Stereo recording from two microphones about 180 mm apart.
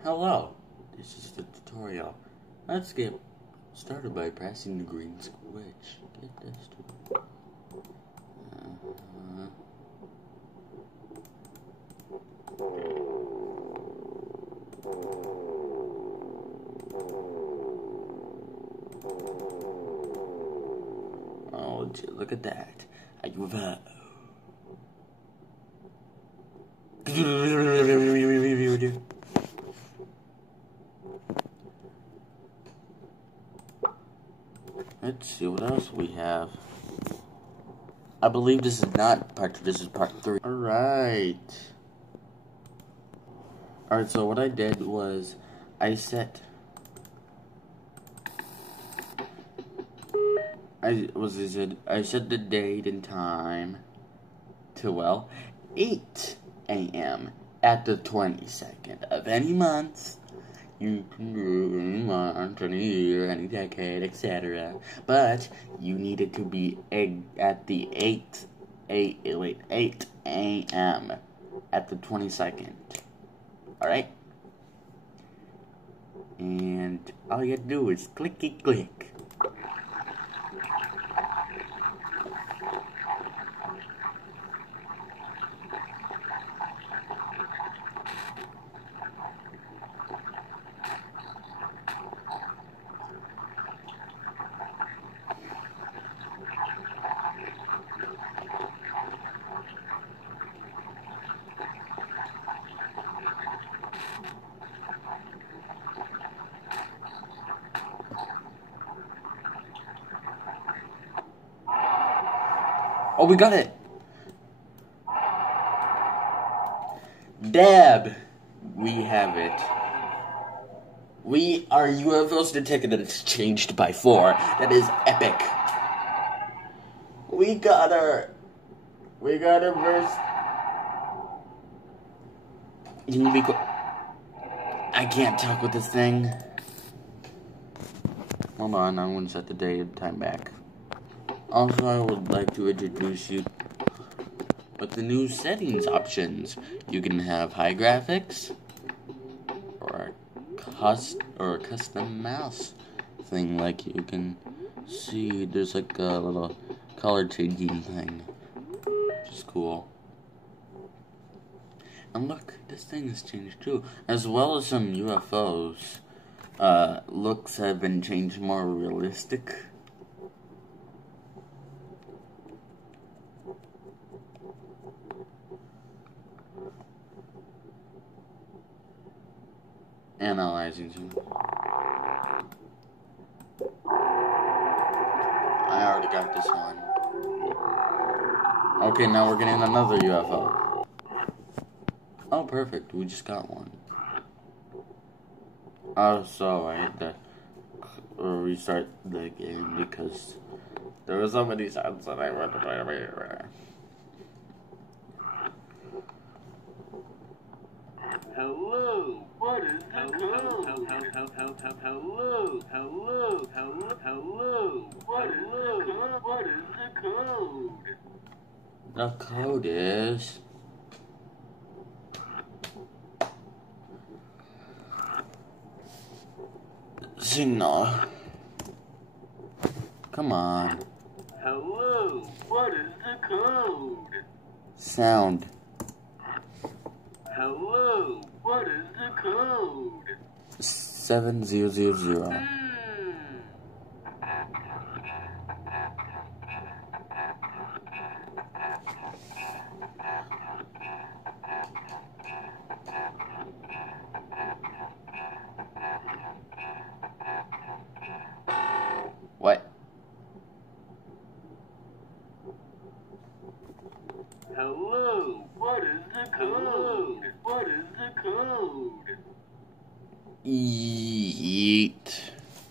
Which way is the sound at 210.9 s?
40° left (ahead or behind).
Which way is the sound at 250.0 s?
40° left (ahead or behind).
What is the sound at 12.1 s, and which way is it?
Typing, 45° left (ahead or behind).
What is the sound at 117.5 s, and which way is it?
A man's voice, centre (ahead or behind).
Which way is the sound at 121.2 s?
5° right (ahead or behind).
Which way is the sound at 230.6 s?
45° left (ahead or behind).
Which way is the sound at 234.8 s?
15° right (ahead or behind).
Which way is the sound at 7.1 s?
45° left (ahead or behind).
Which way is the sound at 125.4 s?
35° left (ahead or behind).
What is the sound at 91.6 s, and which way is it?
Dog, 35° left (ahead or behind).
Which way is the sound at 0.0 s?
15° right (ahead or behind).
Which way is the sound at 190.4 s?
40° left (ahead or behind).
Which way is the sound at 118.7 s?
40° left (ahead or behind).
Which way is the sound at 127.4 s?
Centre (ahead or behind).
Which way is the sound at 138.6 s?
15° right (ahead or behind).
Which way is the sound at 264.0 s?
40° left (ahead or behind).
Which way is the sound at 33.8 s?
45° left (ahead or behind).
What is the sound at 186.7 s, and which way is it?
Music, 40° left (ahead or behind).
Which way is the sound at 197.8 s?
10° right (ahead or behind).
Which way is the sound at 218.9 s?
5° right (ahead or behind).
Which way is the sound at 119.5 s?
35° left (ahead or behind).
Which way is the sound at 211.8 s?
40° left (ahead or behind).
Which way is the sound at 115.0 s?
35° left (ahead or behind).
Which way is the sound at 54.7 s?
15° right (ahead or behind).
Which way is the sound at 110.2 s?
35° left (ahead or behind).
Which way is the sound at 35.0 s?
10° right (ahead or behind).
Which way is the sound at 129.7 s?
35° left (ahead or behind).